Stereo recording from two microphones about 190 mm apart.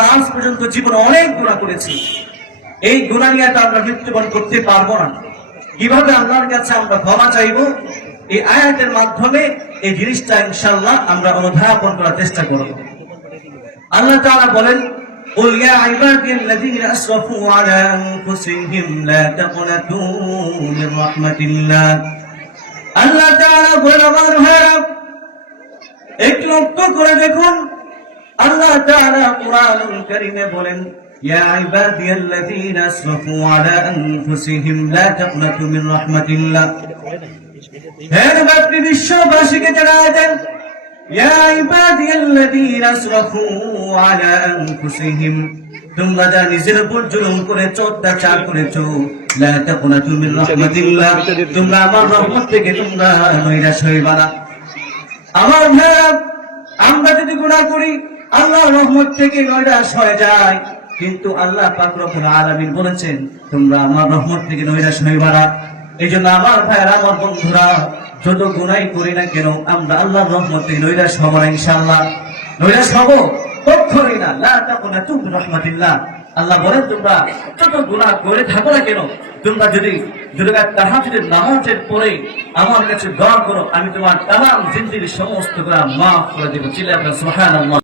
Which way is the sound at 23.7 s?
50° left (ahead or behind).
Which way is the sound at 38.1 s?
50° left (ahead or behind).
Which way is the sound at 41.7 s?
50° left (ahead or behind).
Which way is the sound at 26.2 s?
50° left (ahead or behind).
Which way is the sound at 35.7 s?
50° left (ahead or behind).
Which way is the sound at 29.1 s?
50° left (ahead or behind).